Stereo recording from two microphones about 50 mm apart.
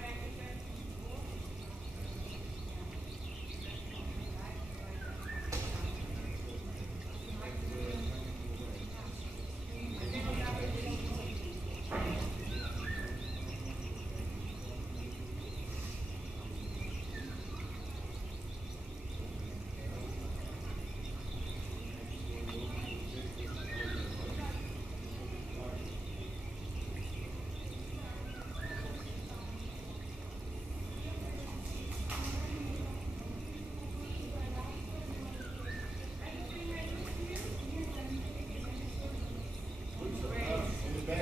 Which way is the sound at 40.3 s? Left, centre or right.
Right.